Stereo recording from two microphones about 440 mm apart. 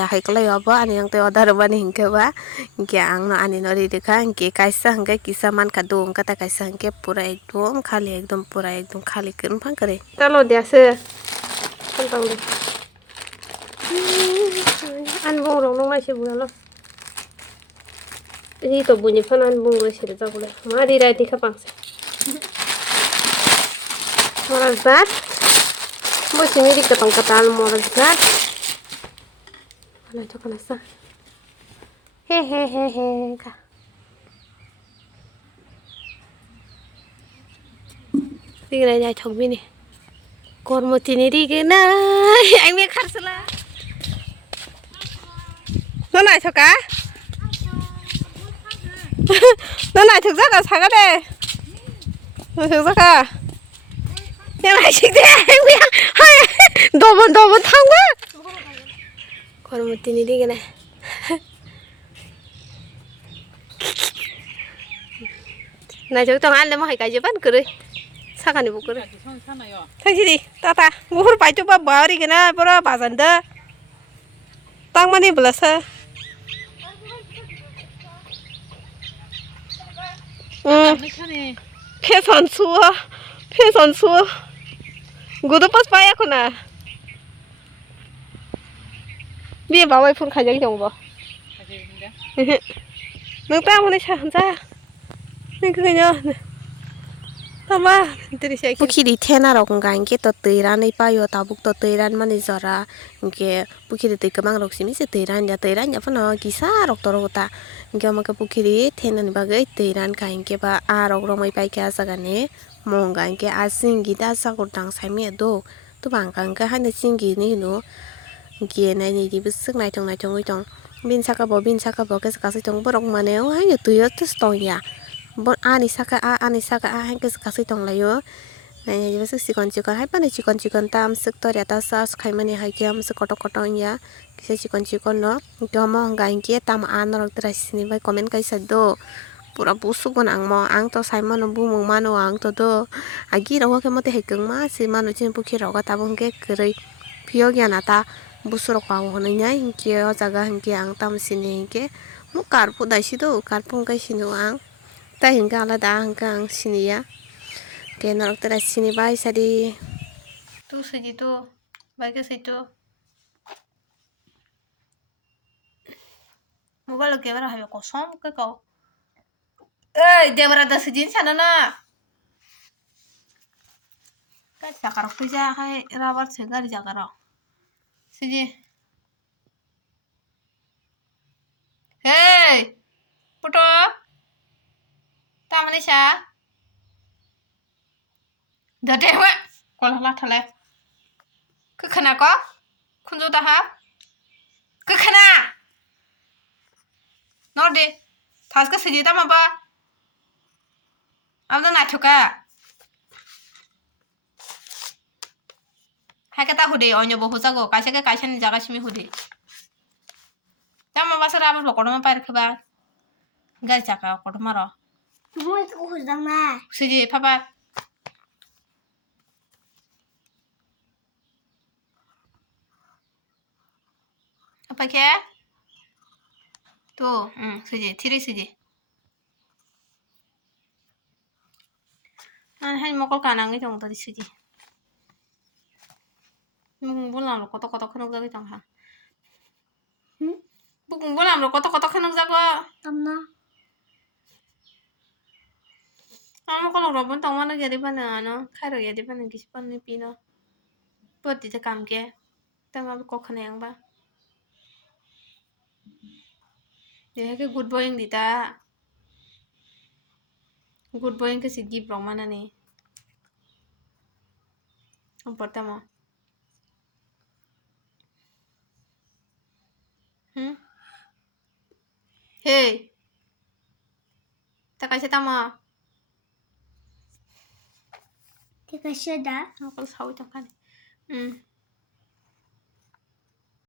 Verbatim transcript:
haikala yoba ani ang te order bani hingke ba hingke ang no ani no ridika hingke kaisa hingke kisa man ka do hingka ta kaisa hingke pura ekdom khali ekdom pura ekdom khali kun phang kare talo dia se tang de an bong rong nong mai se bula lo ri to bunyi phan an bong le se ta bula mari rai dikha pang se moras bat mo sini dik ta pang katal moras bat Wala ito ka na sa. He he he he ka. Tingnan niya chong bini. Kormo tiniri ke na. Ay may karsala. Nona ito ka? Nona ito ka saga de. Ito ka. Yan ay sikde. Hay. Dobon dobon thangwa. Kormo tiniri gana na jog tong alle mo hay kaje ban kure sakani bu kure thangsi di tata buhur pai chu ba bari gana pura bazanda tang mani blasa um phe son suo phe son suo gudu pas paya kona Bia bảo ai phun khai giấy chồng bò. Nâng tao mà đi sao ra. Nên cứ nhau. Tao ba. Bukhi di thena rok nga inke to teiran ei payo tabuk to teiran mani zara inke bukhi di tekamang rok simi se teiran ya teiran ya phano kisa rok to rota inke maka bukhi di thena ni bagai teiran ka inke ba a rok rok mai pai kya sagane monga inke asingi da sagotang saimi do to bangkang ka hana singi ni no kia này thì bị sức này trong này trong cái trong bin saka bo bin saka bo cái saka trong bớt mà nếu hay nhiều tuổi rất to ya bớt ani saka a ani saka a hay cái saka trong này yo này thì sức chỉ còn chỉ còn hay bao nhiêu chỉ còn chỉ còn tam sức to để ta sa khai mà này hay kia sức cọt cọt ya cái chỉ còn chỉ còn nó cho mà ngày kia tam an nó tự nhiên vậy comment cái sao đó pura busuk con ang mo ang to sai mano bu mong mano ang to do agi rawa ke mate hekeng ma si mano chin pukhi rawa ta bong ke kre pio gyana ta busur kwa ho nya inke o jaga hinke ang tam sini hinke mu karpu dai si do karpung kai sinu ang ta hinga ala da ang kang sini ya ke narok tera sini bai sadi tu siji tu bai ke situ mobile ke bara hayo kosong ke kau eh dia berada sejin sana na kan sakarok tu ja kai rawat segar jagarok siji hey puto ta manisha dade wa kolala thale ke khana ko khunju ta ha ke khana no de thas ka siji ta ma ba am na thuka Hakata hude onyo bo husago kaise ke kaise ni jaga simi hude tama basara amar bokodoma par khaba gai chaka kodoma ro moi ko hudama siji papa apa ke to um siji thiri siji an hai mokol kanang jong to siji Bung bolam lo koto koto khenok jagi tang ha. Hmm? Bung bolam lo koto koto khenok jago. Tamna. Amo kalau robon tang mana jadi mana ano, khairo jadi mana kisi pan ni pino. Buat di kam ke. Tama ko khane yang ba. Dia ke good boy yang dita. Good boy yang ke sigi blong mana ni. Ang pertama. Hmm? Hey. Tak kasih tama. Tak kasih dah. Aku tahu tak kan. Hmm.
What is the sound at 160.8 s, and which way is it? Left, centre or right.
Speech, right.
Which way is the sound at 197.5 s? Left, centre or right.
Right.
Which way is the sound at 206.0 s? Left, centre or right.
Right.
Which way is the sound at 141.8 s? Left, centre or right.
Right.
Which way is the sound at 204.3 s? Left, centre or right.
Right.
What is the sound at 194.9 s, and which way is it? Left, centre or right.
Speech, right.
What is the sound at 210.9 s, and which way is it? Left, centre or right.
Speech, right.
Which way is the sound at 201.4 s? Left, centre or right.
Right.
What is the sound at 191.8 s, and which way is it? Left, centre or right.
Speech, right.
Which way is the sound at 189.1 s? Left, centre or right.
Right.